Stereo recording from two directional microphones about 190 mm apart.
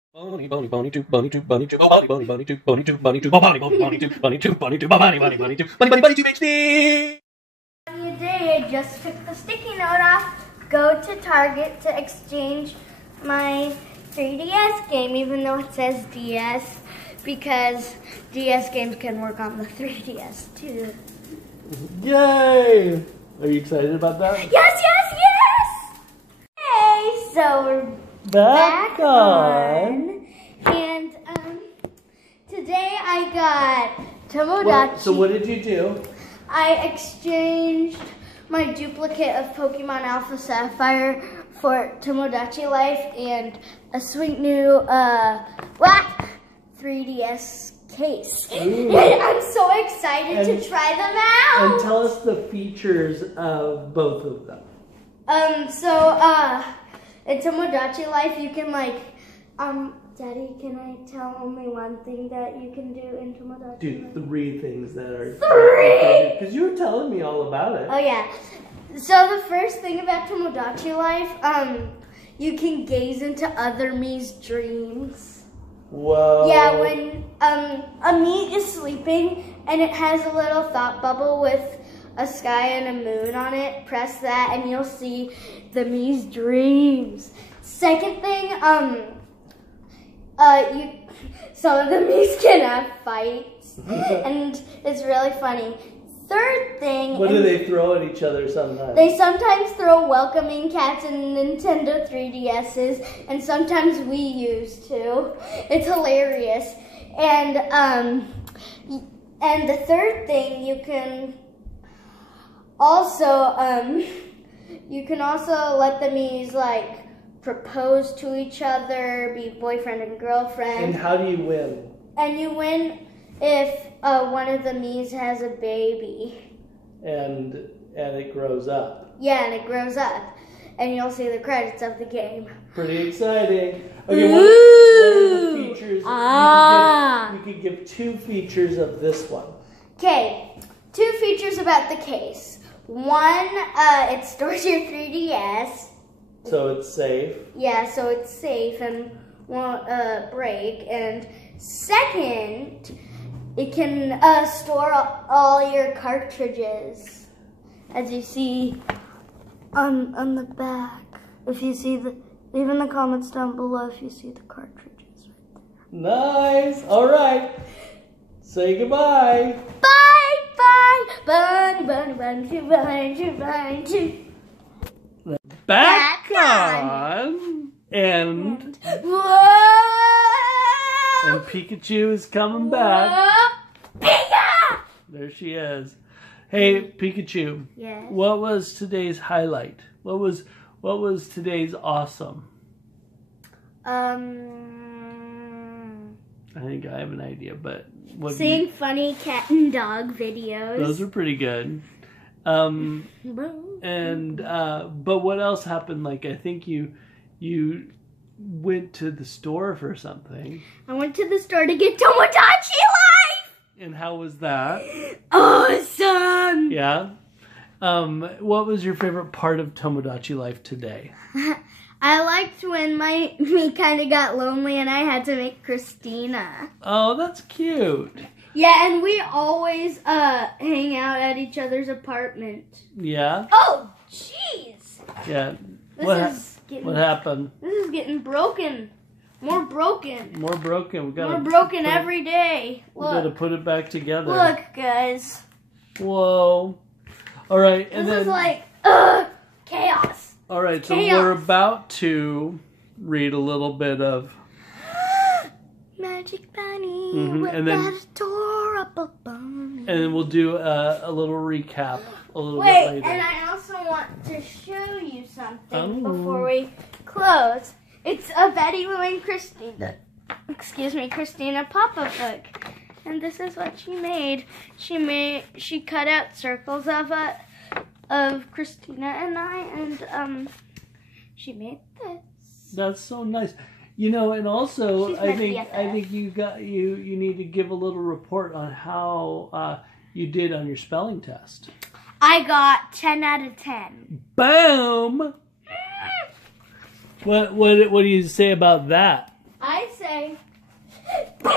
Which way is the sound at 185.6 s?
10° left (ahead or behind).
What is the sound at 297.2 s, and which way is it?
Speech, 35° left (ahead or behind).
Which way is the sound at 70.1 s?
5° right (ahead or behind).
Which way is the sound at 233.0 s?
5° left (ahead or behind).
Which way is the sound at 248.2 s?
Centre (ahead or behind).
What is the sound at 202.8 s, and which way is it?
Speech, 5° right (ahead or behind).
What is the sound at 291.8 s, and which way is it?
A woman's voice, centre (ahead or behind).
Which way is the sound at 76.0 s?
20° right (ahead or behind).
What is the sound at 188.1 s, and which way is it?
Speech, 10° left (ahead or behind).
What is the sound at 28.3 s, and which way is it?
Speech, 15° right (ahead or behind).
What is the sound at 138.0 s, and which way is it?
Speech, 20° right (ahead or behind).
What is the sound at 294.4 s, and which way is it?
A woman's voice, 15° left (ahead or behind).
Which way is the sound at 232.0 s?
10° right (ahead or behind).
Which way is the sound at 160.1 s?
10° left (ahead or behind).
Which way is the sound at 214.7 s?
10° right (ahead or behind).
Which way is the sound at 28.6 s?
Centre (ahead or behind).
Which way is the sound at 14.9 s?
5° left (ahead or behind).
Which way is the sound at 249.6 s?
30° right (ahead or behind).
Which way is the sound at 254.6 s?
5° right (ahead or behind).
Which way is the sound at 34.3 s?
5° left (ahead or behind).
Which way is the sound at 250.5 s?
15° left (ahead or behind).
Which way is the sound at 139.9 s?
Centre (ahead or behind).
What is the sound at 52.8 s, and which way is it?
A woman's voice, 10° right (ahead or behind).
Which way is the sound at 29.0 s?
10° right (ahead or behind).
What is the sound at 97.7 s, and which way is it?
Speech, 20° right (ahead or behind).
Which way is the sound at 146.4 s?
20° right (ahead or behind).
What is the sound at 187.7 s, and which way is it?
A woman's voice, 10° right (ahead or behind).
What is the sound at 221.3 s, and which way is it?
A child's voice, 10° right (ahead or behind).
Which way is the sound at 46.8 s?
10° right (ahead or behind).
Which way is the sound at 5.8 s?
Centre (ahead or behind).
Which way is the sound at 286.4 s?
20° left (ahead or behind).